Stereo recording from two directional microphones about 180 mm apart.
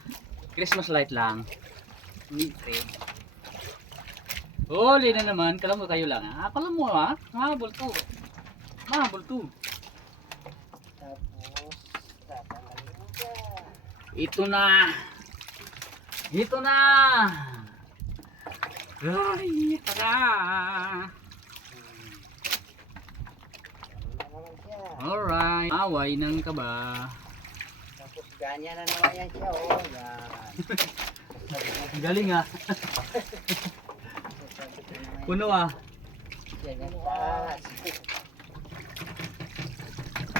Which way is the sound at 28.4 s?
10° left (ahead or behind).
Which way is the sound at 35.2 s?
5° right (ahead or behind).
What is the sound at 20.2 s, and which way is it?
Humming, 10° right (ahead or behind).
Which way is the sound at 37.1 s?
Centre (ahead or behind).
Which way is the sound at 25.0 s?
15° right (ahead or behind).